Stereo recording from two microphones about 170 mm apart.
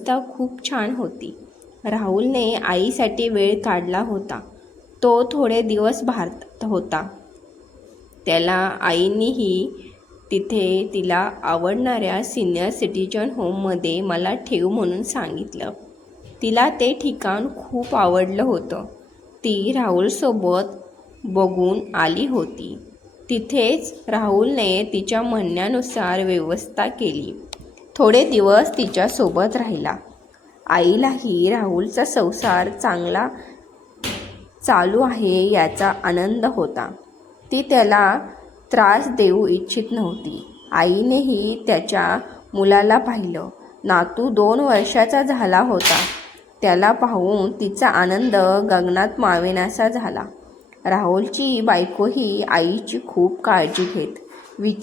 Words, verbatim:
खूप छान होती. राहुलने आईसाठी वेळ काढला होता. तो थोडे दिवस भारतात होता. त्याला आईनेही तिथे तिला आवडणाऱ्या सिनियर सिटीजन होममध्ये मला ठेव म्हणून सांगितलं. तिला ते ठिकाण खूप आवडलं होतं. ती राहुलसोबत बघून आली होती. तिथेच राहुलने तिच्या म्हणण्यानुसार व्यवस्था केली. थोडे दिवस तिच्यासोबत राहिला. आईलाही राहुलचा संसार चांगला चालू आहे याचा आनंद होता. ती त्याला त्रास देऊ इच्छित नव्हती. आईनेही त्याच्या मुलाला पाहिलं. नातू दोन वर्षाचा झाला होता. त्याला पाहून तिचा आनंद गगनात मावेनासा झाला. राहुलची बायकोही आईची खूप काळजी घेत. विचार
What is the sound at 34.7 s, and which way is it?
A woman's voice, 10° left (ahead or behind).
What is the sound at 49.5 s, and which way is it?
A woman's voice, 10° right (ahead or behind).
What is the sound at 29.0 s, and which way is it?
A woman's voice, 15° right (ahead or behind).